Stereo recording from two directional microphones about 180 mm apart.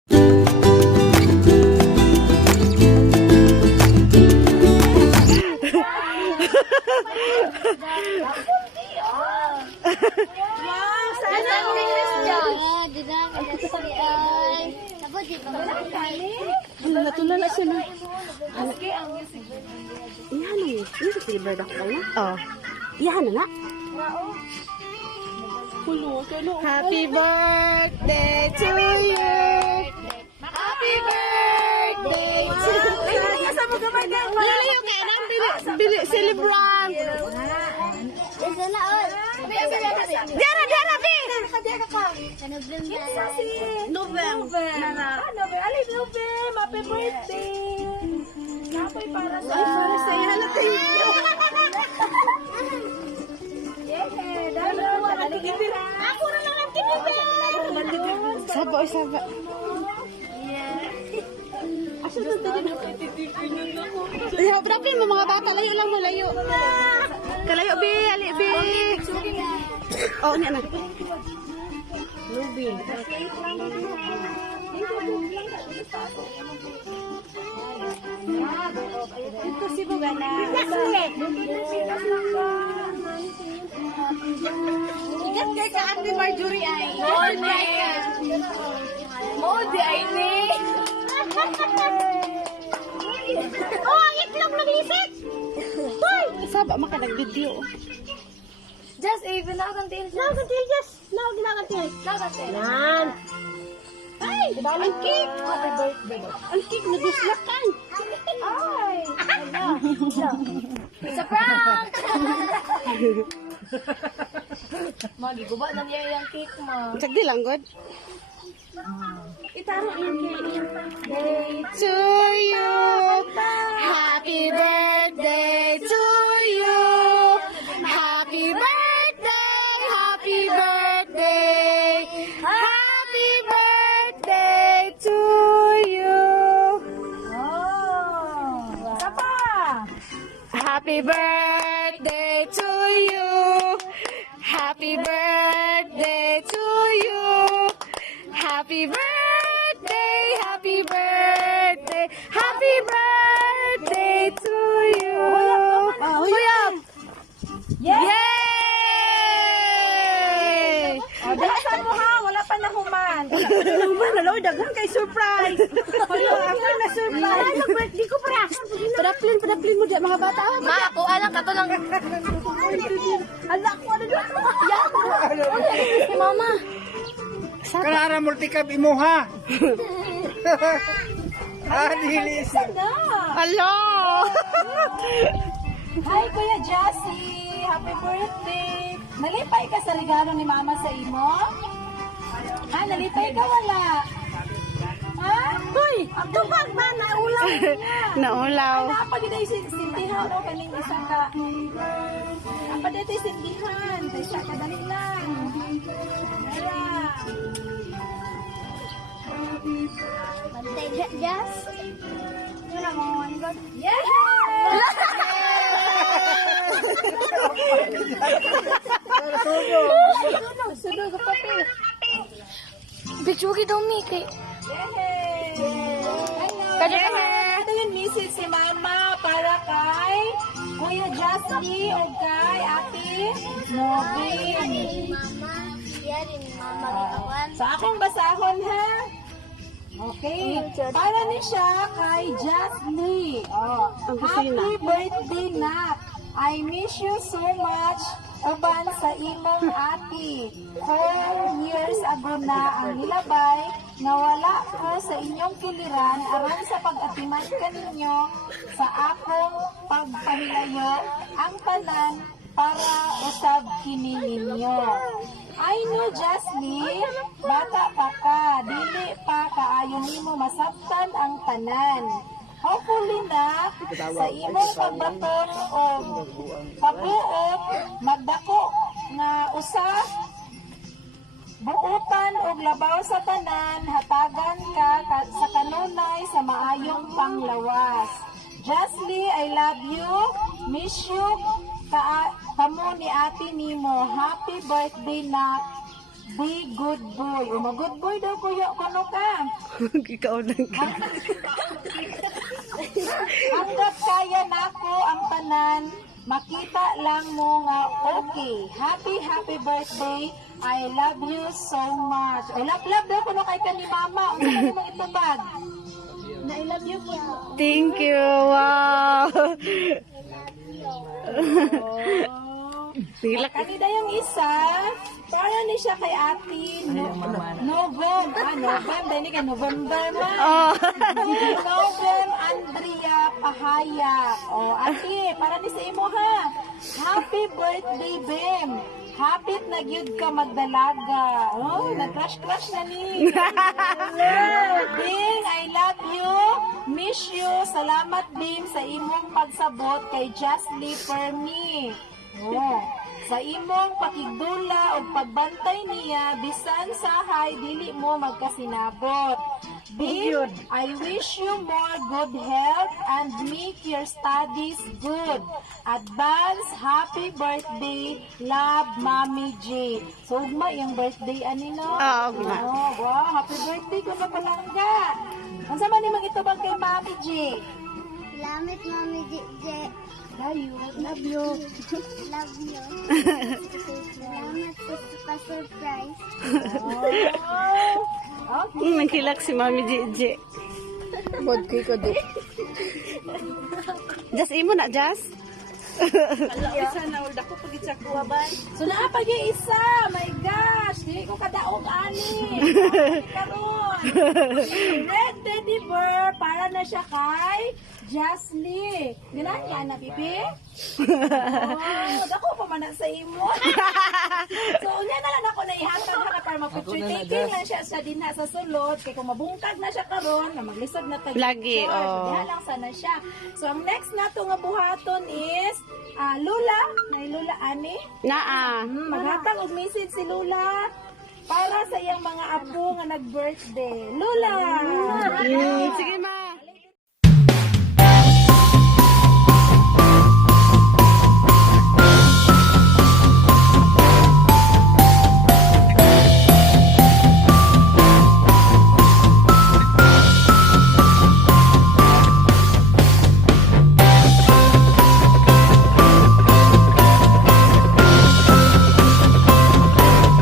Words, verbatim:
Natula na siya na. Iyan na yun. Yung silver duck pala. Oo. Iyan na nga. Happy birthday to you. Happy birthday to you. Nasa mo gamay ka. Lalayo ka. Bili, celebrant. Isa na o. Diara, diara, bi. Diara ka. November. November. Alay, November. Happy birthday. Happy para sa iyo. Para sa iyo. Thank you. Yeah, dalawa na tigipir. Ako na lang ang tigipir. Saba o saba. Yeah. Asa na tigipir nyo ako. Berapa yung mga bata? Layo lang, malayo. Kalayo, bi. Ali, bi. Oh, ini anak. Lubi. Ito si Bugana. Ikat kay ka Ate Marjorie ay. Mode. Mode ay ni. Oh, itlog naglisit. Hoy, saba maka nag-video. Just even now kantil. Now kantil just. Now gina kantil. Now kantil. Nan. Ay, ang cake. Happy birthday. Ang cake na dislakan. Ay. It's a prank. Magi guba na niya yung cake mo. Sagdi lang god. Itaro yung cake. Day to you. Happy birthday to you. Happy birthday. Happy birthday. Happy birthday to you. Oh. Sapa. Happy birthday to you. Happy birthday to you. Happy birthday, happy birthday, happy birthday to you. Huyap! Yay! Oh, dalasan mo ha, wala pa na human. Human, alaw, daghang kay surprise. Hello, ako na surprise. Ano, birthday ko para. Padaplin, padaplin mo dyan, mga bata. Ma, ako alang ka to lang. Ala, ako ano dyan. Yan. Si mama. Kanara multikab imuha. Ah, dilis. Hello. Hi, Kuya Jassy. Happy birthday. Nalipay ka sa regalo ni Mama sa imo? Ha, nalipay ka wala? Ha? Hoy, tubag ba? Naulaw niya. Naulaw. Ay, napagitay sindihan o kaning isa ka. Napagitay sindihan. Isa ka, dali lang. Ayan. Bantay Jas. Yun ang mga one god. Yes! Sunog, sunog ang papel. Bichugi daw, Miki. Hello! Ito yung message si Mama para kay Kuya Jasty o kay Ate Nobin. Mama, siya rin Mama. Sa akong basahon ha. Okay. Para ni siya kay Jasly. Oh, happy birthday, Nak. I miss you so much. Uban sa imong ati. Four years ago na ang nilabay nga wala ko sa inyong kiliran aron sa pag-atiman kaninyo sa akong pagpahilayo ang tanan para usab kini ninyo. I know, Jasly, bata pa ka, dili pa kaayo nimo masabtan ang tanan. Hopefully na sa imong pagbaton o pagbuot magdako nga usa buutan og labaw sa tanan hatagan ka sa kanunay sa maayong panglawas. Jasly, I love you. Miss you ka kamo ni ate nimo. Happy birthday, Nak. Be good boy. O mag-good boy daw kuya kuno ka. Ikaw lang ka. Hanggat kaya nako ang tanan, makita lang mo nga okay. Happy, happy birthday. I love you so much. O love, love daw kuno kay ka ni mama. O ano mong itubag? Na I love you po. Thank you. Wow. Oh. Kanida yung isa, para ni siya kay ate no, November, ah, November, hindi ka November man. Oh. November Andrea Pahaya. Oh, ate, para ni sa imo ha. Happy birthday, Bem. Hapit na gyud ka magdalaga. Oh, nag-crush-crush na ni. Bing, I love you. Miss you. Salamat, Bim, sa imong pagsabot kay Jasly for me. Oh, sa imong pakigdula o pagbantay niya, bisan sahay, dili mo magkasinabot. Bim, I wish you more good health and make your studies good. Advance happy birthday, love, Mommy J. So, ma, yung birthday, ani no? Oo, oh, oh, wow, happy birthday ko na palangga. Ang sama ni mag-itubag kay Mommy J? Salamat, Mommy J. Love you. Love you. Love you. Salamat po sa surprise. Oh. Okay. Nagkilak si Mami J. Bodki ko di. Just imo na, Just? Ala, isa na. Dako pagit sa kuwaban. So, naapag yung isa. My gosh. Hindi ko kadaog, ani. Karoon. Red teddy bear. Para na siya kay Jasly. Ganaan niya na, Pipi? Oh, dako pa man sa imo. So, unya na lang ako na ihatag na para mapicture taking lang siya sa dinha sa sulod. Kaya kung mabungkag na siya karon, na maglisod na tayo. Lagi, oh. Diha lang sana siya. So, ang next na ito nga buhaton is uh, Lula. Nay Lula, ani? Naa. Hmm, maghatag og message si Lula para sa iyang mga apo nga nag-birthday. Lula! Mm, sige, ma.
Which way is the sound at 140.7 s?
10° right (ahead or behind).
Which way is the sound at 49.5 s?
20° right (ahead or behind).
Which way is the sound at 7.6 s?
Centre (ahead or behind).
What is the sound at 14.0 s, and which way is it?
Child singing, 30° right (ahead or behind).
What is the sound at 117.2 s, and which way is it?
Child singing, 20° right (ahead or behind).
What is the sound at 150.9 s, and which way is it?
Carnatic music, 15° right (ahead or behind).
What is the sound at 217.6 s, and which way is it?
Speech, 15° right (ahead or behind).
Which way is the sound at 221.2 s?
35° right (ahead or behind).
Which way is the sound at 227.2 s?
10° right (ahead or behind).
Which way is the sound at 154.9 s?
5° right (ahead or behind).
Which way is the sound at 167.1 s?
15° right (ahead or behind).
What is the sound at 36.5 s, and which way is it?
Speech, 15° right (ahead or behind).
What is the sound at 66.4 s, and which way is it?
Speech, 20° right (ahead or behind).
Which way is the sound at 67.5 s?
45° right (ahead or behind).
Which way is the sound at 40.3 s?
Centre (ahead or behind).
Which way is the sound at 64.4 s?
30° right (ahead or behind).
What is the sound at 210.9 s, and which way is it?
A child's voice, centre (ahead or behind).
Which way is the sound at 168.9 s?
25° right (ahead or behind).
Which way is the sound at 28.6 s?
15° right (ahead or behind).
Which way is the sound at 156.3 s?
Centre (ahead or behind).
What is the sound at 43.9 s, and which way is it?
Speech, 10° right (ahead or behind).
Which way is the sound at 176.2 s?
Centre (ahead or behind).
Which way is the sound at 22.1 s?
5° right (ahead or behind).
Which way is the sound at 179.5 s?
10° right (ahead or behind).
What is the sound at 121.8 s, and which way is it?
Child singing, 20° right (ahead or behind).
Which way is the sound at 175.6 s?
10° right (ahead or behind).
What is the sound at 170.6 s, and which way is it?
Speech, centre (ahead or behind).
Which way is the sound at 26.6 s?
35° right (ahead or behind).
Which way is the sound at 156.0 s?
20° left (ahead or behind).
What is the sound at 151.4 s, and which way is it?
Female singing, 5° right (ahead or behind).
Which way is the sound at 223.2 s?
10° right (ahead or behind).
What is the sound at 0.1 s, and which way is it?
Music, centre (ahead or behind).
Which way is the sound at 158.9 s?
10° right (ahead or behind).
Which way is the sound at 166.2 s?
30° right (ahead or behind).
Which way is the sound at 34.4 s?
30° right (ahead or behind).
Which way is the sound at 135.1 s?
15° right (ahead or behind).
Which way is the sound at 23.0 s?
15° right (ahead or behind).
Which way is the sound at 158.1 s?
5° left (ahead or behind).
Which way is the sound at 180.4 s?
Centre (ahead or behind).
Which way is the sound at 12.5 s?
30° right (ahead or behind).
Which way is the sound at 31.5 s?
20° right (ahead or behind).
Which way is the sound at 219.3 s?
15° right (ahead or behind).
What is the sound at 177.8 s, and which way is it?
Speech, centre (ahead or behind).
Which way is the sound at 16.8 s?
20° right (ahead or behind).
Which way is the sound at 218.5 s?
15° right (ahead or behind).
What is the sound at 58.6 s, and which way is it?
Speech, 35° right (ahead or behind).